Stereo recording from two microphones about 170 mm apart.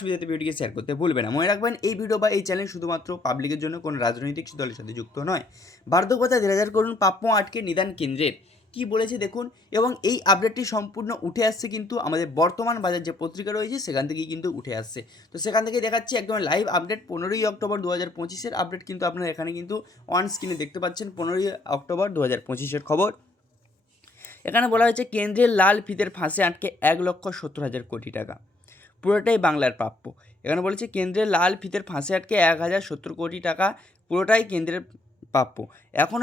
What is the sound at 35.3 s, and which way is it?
Speech, 20° left (ahead or behind).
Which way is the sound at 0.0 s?
30° left (ahead or behind).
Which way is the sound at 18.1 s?
20° left (ahead or behind).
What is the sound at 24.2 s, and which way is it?
Speech, 10° left (ahead or behind).